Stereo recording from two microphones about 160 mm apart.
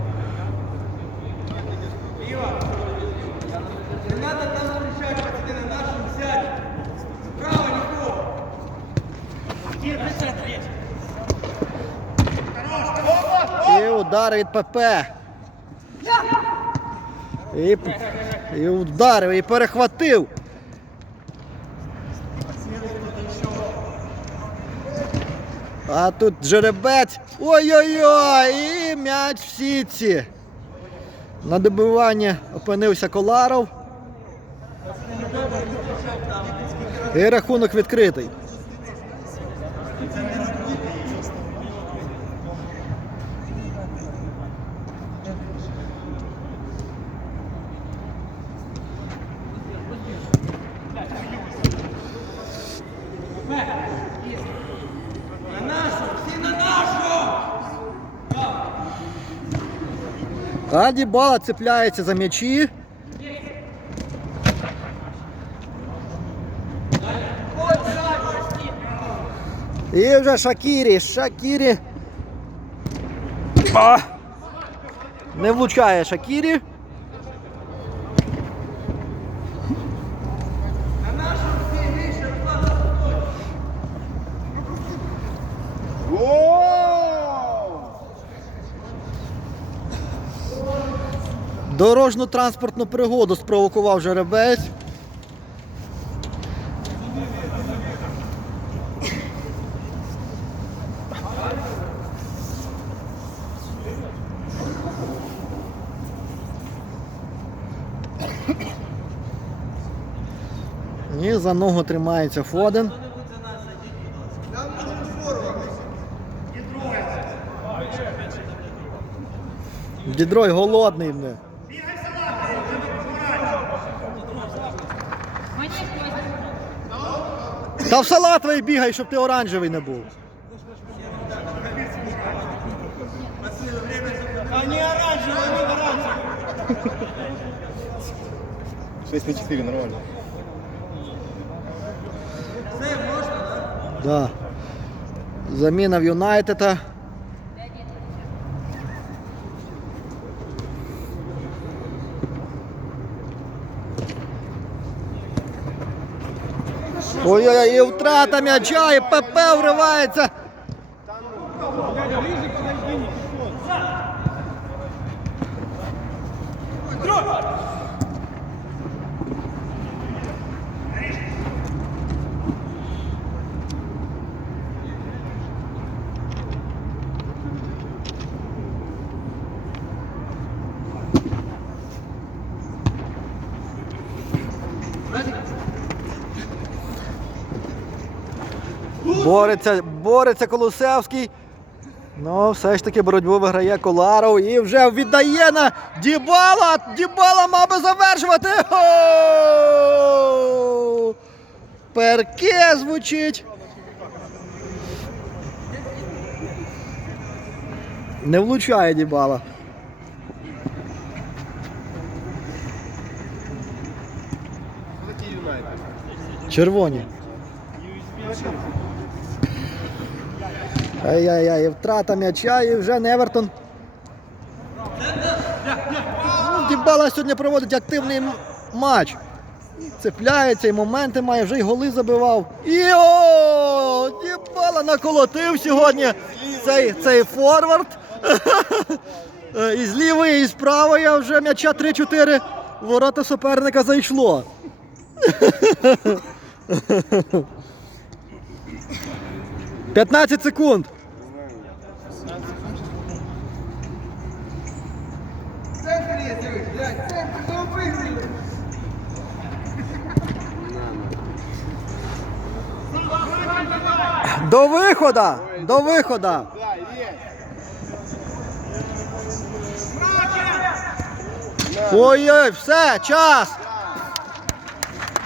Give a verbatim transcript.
Не надо там кричать, пацаны, на нашем сядь. Справа никого. І удар від ПП. І, і ударив, і перехватив. А тут жеребець. Ой-ой-ой, і м'яч в сітці. На добиванні опинився Коларов. І рахунок відкритий. А Дібала цепляється за м'ячі. І вже Шакірі, Шакірі. А! Не влучає Шакірі. Дорожньо-транспортну пригоду спровокував жеребець. І за ногу тримається Фоден. Дідрой голодний. Та в салатовий бігай, щоб ти оранжевий не був. А не оранжевий, не оранжевий. шесть на четыре нормально. Це можна, так? Да. Заміна в Юнайтеда. Ой-ой-ой, і втрата м'яча, і ПП вривається. Бореться, бореться Колосевський. Ну, все ж таки боротьбу виграє Коларов і вже віддає на Дібала. Дібала мав би завершувати. О! Перке звучить. Не влучає Дібала. Червоні. Ай-яй-яй, втрата м'яча і вже Невертон. Дібала сьогодні проводить активний матч. Цепляється, і моменти має, вже й голи забивав. І о, Дібала наколотив сьогодні цей, цей форвард. І з лівої, і з правої вже м'яча три-чотири ворота суперника зайшло. п'ятнадцять секунд. До виходу! До виходу! Ой-ой, все, час!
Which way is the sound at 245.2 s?
10° right (ahead or behind).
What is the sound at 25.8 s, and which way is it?
A man's voice, centre (ahead or behind).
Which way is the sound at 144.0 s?
Centre (ahead or behind).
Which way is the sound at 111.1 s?
5° right (ahead or behind).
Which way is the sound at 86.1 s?
65° right (ahead or behind).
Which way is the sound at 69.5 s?
20° left (ahead or behind).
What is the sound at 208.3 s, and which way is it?
Speech, 10° left (ahead or behind).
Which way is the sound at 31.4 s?
5° right (ahead or behind).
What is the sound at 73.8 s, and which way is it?
Speech, 15° left (ahead or behind).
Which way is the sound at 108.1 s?
60° right (ahead or behind).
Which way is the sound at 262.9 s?
60° left (ahead or behind).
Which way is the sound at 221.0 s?
25° left (ahead or behind).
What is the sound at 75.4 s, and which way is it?
Speech, centre (ahead or behind).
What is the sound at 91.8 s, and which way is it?
Speech, centre (ahead or behind).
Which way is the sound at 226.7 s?
5° left (ahead or behind).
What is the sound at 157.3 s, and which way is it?
Speech, 5° right (ahead or behind).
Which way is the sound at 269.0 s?
25° right (ahead or behind).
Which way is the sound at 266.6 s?
85° right.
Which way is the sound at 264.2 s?
15° left (ahead or behind).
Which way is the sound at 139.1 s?
65° right (ahead or behind).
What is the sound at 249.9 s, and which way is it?
Speech, 5° left (ahead or behind).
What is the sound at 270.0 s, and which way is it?
Music, 55° left (ahead or behind).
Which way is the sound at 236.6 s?
10° right (ahead or behind).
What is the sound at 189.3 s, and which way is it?
A man's voice, centre (ahead or behind).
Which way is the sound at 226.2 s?
50° left (ahead or behind).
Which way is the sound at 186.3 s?
10° left (ahead or behind).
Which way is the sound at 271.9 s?
5° left (ahead or behind).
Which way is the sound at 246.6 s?
10° left (ahead or behind).